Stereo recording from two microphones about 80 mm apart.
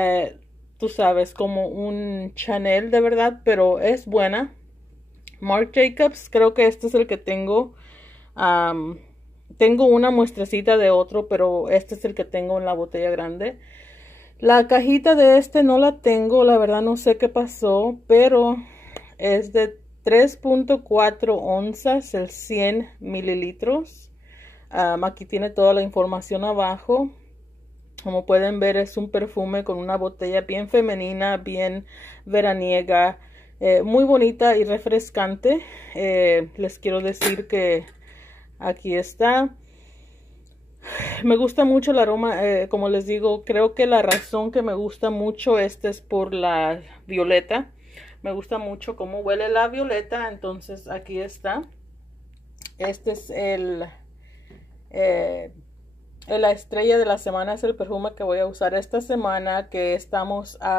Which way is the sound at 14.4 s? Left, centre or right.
Left.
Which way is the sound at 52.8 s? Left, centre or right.
Left.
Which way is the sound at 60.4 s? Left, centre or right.
Left.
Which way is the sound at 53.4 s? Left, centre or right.
Left.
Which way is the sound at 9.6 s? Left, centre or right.
Left.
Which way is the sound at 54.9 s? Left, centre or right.
Left.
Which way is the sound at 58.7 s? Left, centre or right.
Left.